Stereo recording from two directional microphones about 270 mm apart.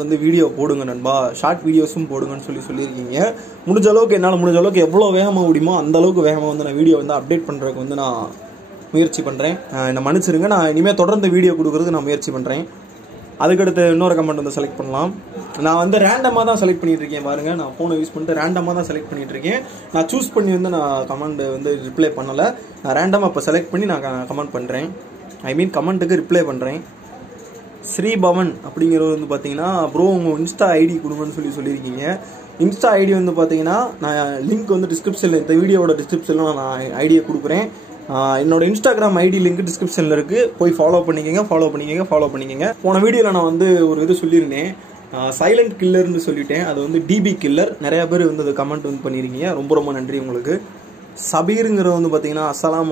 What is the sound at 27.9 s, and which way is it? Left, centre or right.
Speech, centre.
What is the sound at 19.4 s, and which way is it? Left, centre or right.
Speech, right.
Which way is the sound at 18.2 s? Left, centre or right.
Left.